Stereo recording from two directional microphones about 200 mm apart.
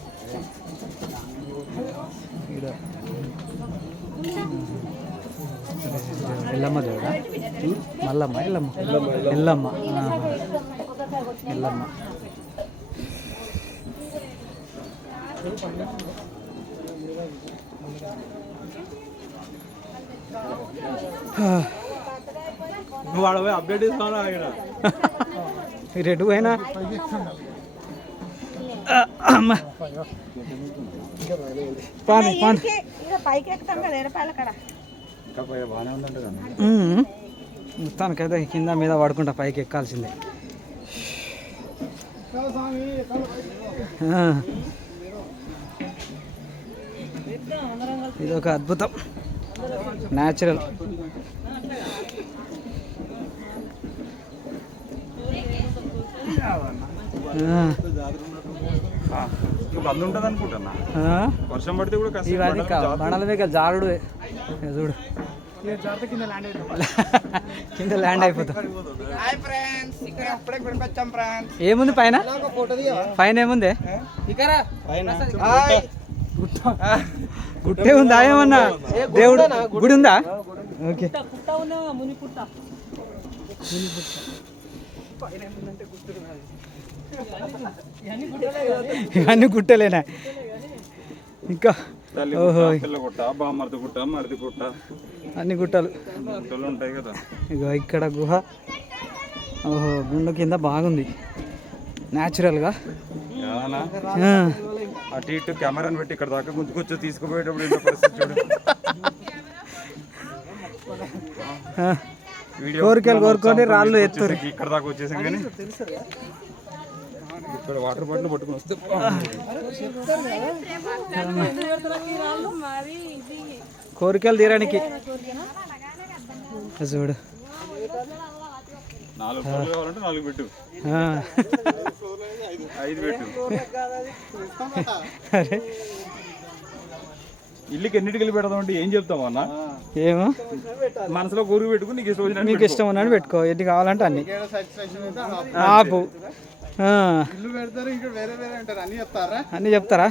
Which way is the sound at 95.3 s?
5° left (ahead or behind).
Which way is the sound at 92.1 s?
20° right (ahead or behind).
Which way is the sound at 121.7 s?
20° right (ahead or behind).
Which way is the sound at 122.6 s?
10° right (ahead or behind).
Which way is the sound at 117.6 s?
25° right (ahead or behind).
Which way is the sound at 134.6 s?
20° right (ahead or behind).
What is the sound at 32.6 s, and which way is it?
Speech, 40° left (ahead or behind).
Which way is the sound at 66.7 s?
Centre (ahead or behind).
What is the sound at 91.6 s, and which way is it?
A man's voice, centre (ahead or behind).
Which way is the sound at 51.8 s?
Centre (ahead or behind).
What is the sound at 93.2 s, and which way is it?
Speech, 5° right (ahead or behind).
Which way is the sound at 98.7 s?
10° left (ahead or behind).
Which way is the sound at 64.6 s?
10° right (ahead or behind).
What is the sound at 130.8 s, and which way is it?
Speech, 5° right (ahead or behind).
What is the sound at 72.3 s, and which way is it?
Speech, 25° right (ahead or behind).